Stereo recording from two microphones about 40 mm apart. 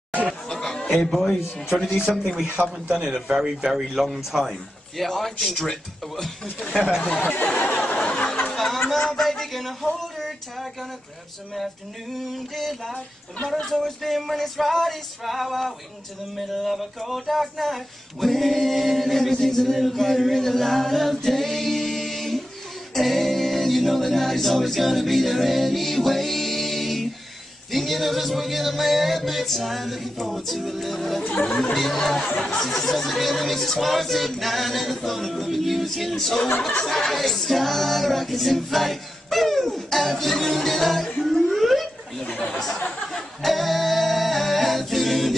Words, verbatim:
Hey boys, I'm trying to do something we haven't done in a very, very long time. Yeah, I think... Strip. Come on, baby, gonna hold her tight, gonna grab some afternoon delight. The motto's always been when it's right, it's right, while waiting till the middle of a cold, dark night. When everything's a little brighter in the light of day, and you know the night is always gonna be there anyway. Thinking of us working on my appetite, looking forward to a little afternoon delight. Since the sun's together makes the sparks ignite, and the phone of rubbing you is getting so excited. Sky rockets in flight, woo! Afternoon delight. I love you guys. Afternoon delight.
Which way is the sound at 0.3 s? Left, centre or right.
Centre.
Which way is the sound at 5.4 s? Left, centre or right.
Centre.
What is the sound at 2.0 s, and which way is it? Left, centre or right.
Speech, centre.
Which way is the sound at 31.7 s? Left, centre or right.
Centre.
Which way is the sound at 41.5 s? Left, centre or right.
Centre.